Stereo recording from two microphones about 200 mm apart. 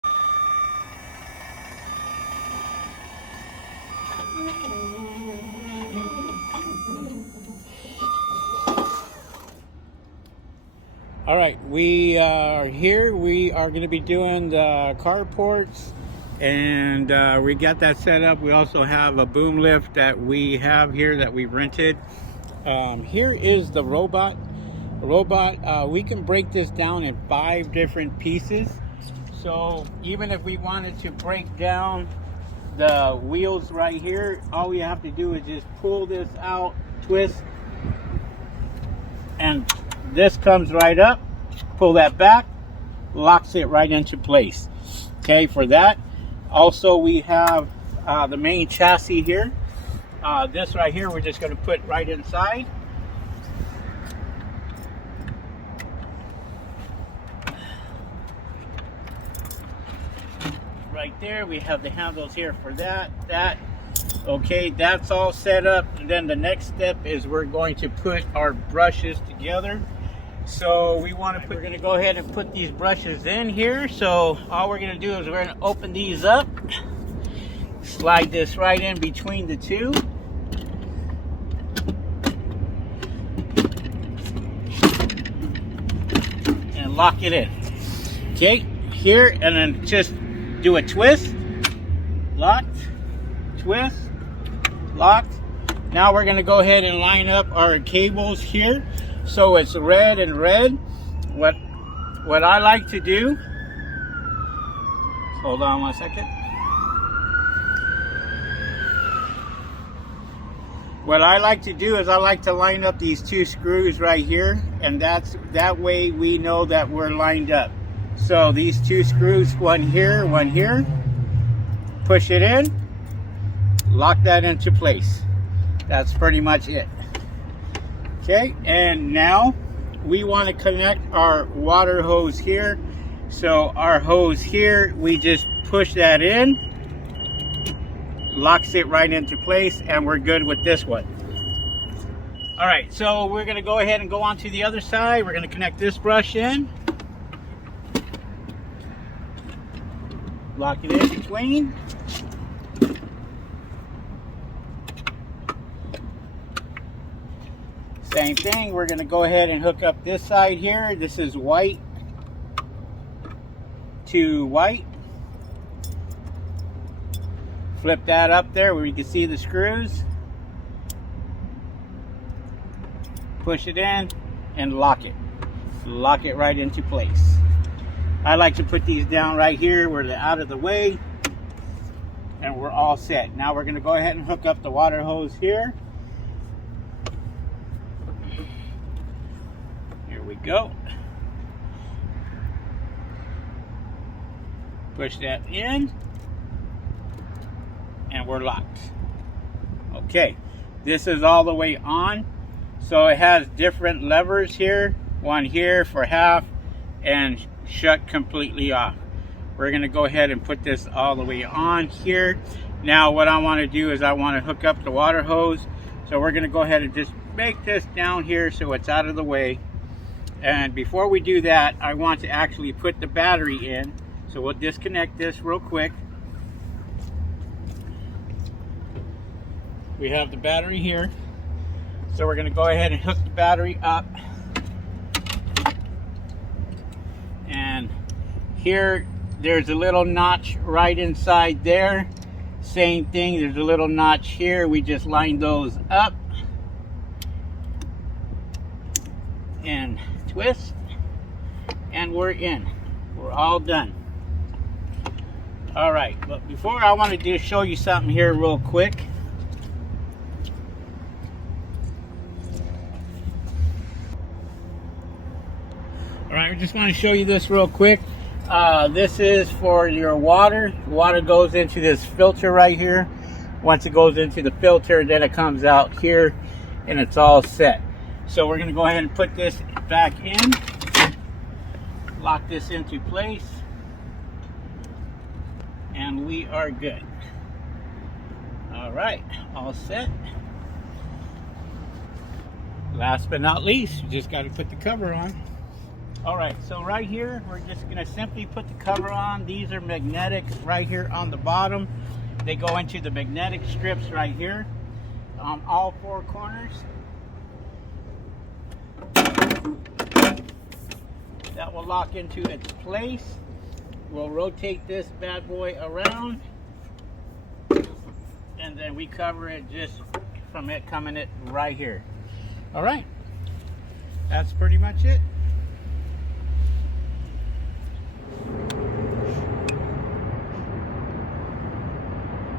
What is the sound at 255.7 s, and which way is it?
Speech, 5° left (ahead or behind).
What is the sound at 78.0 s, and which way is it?
A man's voice, centre (ahead or behind).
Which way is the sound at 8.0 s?
20° right (ahead or behind).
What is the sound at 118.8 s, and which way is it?
Speech, 15° right (ahead or behind).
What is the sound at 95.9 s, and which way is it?
Speech, 20° right (ahead or behind).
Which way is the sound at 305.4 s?
20° left (ahead or behind).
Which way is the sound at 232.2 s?
10° left (ahead or behind).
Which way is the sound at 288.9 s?
5° left (ahead or behind).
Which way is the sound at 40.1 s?
10° right (ahead or behind).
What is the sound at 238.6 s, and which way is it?
Speech, centre (ahead or behind).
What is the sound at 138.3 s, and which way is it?
Speech, 10° right (ahead or behind).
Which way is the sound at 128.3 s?
20° right (ahead or behind).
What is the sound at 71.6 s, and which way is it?
A man's voice, 15° left (ahead or behind).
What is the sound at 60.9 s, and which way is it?
Speech, 5° right (ahead or behind).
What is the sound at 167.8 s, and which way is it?
Speech, 20° left (ahead or behind).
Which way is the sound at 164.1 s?
15° left (ahead or behind).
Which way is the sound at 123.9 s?
15° right (ahead or behind).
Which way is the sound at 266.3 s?
50° left (ahead or behind).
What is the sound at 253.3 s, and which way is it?
Speech, 5° left (ahead or behind).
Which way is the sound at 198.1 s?
10° left (ahead or behind).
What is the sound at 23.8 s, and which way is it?
Speech, 25° right (ahead or behind).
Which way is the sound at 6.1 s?
50° right (ahead or behind).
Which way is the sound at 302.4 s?
Centre (ahead or behind).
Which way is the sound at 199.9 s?
15° left (ahead or behind).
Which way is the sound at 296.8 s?
10° left (ahead or behind).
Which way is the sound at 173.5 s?
10° left (ahead or behind).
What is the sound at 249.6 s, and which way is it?
Vehicle, centre (ahead or behind).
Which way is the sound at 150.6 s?
10° left (ahead or behind).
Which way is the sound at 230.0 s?
40° left (ahead or behind).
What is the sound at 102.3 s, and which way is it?
Speech, 10° right (ahead or behind).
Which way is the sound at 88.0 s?
25° right (ahead or behind).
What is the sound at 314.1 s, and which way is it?
Speech, centre (ahead or behind).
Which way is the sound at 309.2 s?
Centre (ahead or behind).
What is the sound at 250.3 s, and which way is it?
Speech, centre (ahead or behind).